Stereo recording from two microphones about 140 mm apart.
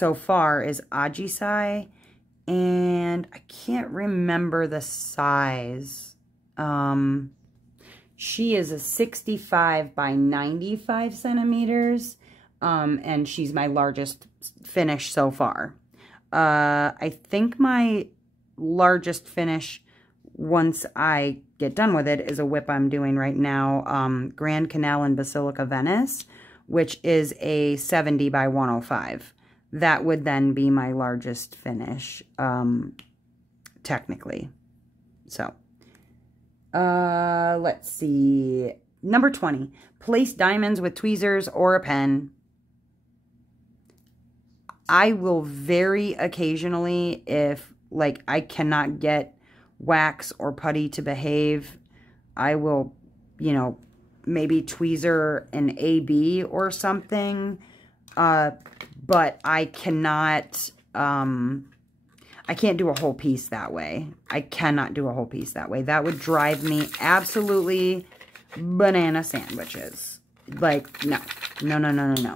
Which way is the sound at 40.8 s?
5° left (ahead or behind).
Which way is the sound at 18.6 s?
5° right (ahead or behind).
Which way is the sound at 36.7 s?
25° right (ahead or behind).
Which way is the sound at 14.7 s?
Centre (ahead or behind).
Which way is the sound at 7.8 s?
15° right (ahead or behind).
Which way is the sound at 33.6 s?
Centre (ahead or behind).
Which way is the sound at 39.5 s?
10° right (ahead or behind).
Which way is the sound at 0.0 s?
10° left (ahead or behind).